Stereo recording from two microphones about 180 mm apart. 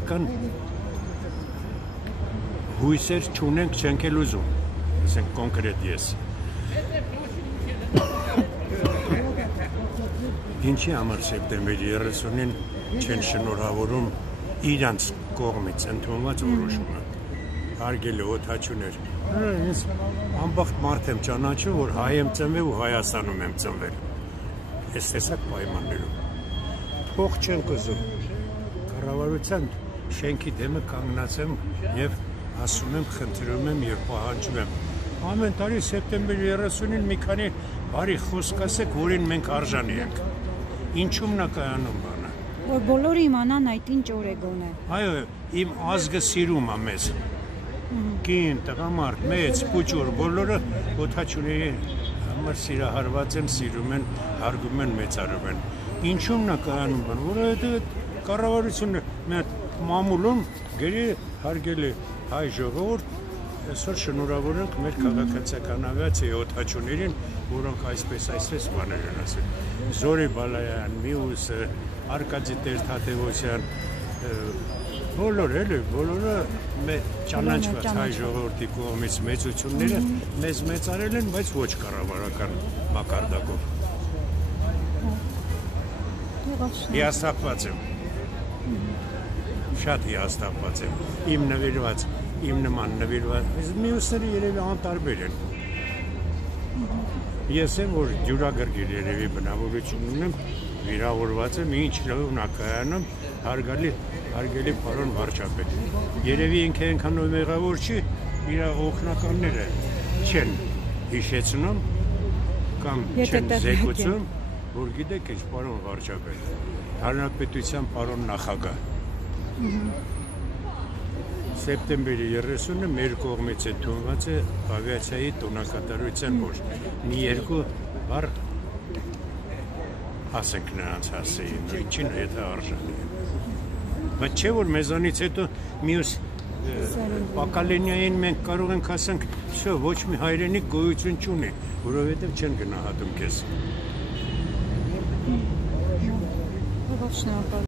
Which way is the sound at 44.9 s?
Centre (ahead or behind).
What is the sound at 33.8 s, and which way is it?
Speech, 5° right (ahead or behind).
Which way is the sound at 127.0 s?
10° right (ahead or behind).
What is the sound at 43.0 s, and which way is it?
Speech, 40° right (ahead or behind).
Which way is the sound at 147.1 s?
30° right (ahead or behind).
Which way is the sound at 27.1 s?
15° right (ahead or behind).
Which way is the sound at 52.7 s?
Centre (ahead or behind).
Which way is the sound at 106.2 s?
5° right (ahead or behind).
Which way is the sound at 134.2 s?
5° right (ahead or behind).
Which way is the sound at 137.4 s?
10° right (ahead or behind).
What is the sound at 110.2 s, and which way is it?
Speech, 10° right (ahead or behind).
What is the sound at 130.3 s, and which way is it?
Speech, 10° right (ahead or behind).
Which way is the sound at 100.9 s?
5° right (ahead or behind).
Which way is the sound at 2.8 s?
5° right (ahead or behind).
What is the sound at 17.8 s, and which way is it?
Speech, 10° right (ahead or behind).